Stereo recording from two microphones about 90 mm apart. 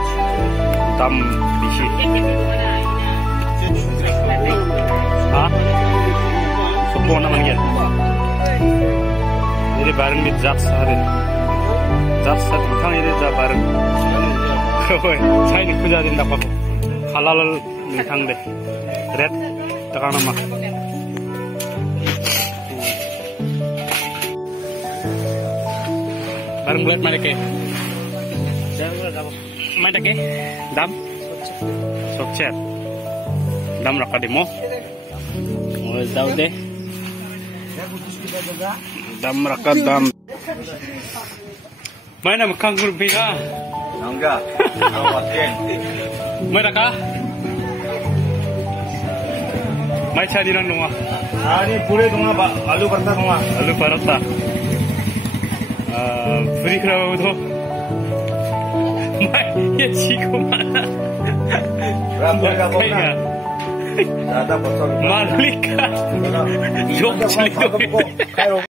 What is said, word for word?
Tam bisi. Hah? Sopo naman yan. Ini barang mit zat sahari. Zat sahari bukan ini zat barang. Kau saya ni kuda din dapat halal nikang deh. Red takkan nama. Barang buat mana ke? Mana ke? Dam? Sokcet. Dam raka demo. Oh, tahu deh. Dam raka dam. Mana makan gurbi ha? Enggak. Mana ka? Mai cari nang nungah. Hari pure nungah ba, alu parta nungah. Alu parta. Ah, free kerana tu. Mai, ya cikgu mana? Ramai kau mana? Ada pasal. Malika. Jok cikgu.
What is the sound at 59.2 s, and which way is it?
Music, 30° left (ahead or behind).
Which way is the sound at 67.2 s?
Centre (ahead or behind).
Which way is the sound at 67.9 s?
10° left (ahead or behind).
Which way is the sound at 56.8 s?
25° left (ahead or behind).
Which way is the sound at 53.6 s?
35° left (ahead or behind).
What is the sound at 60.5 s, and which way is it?
Speech, 25° left (ahead or behind).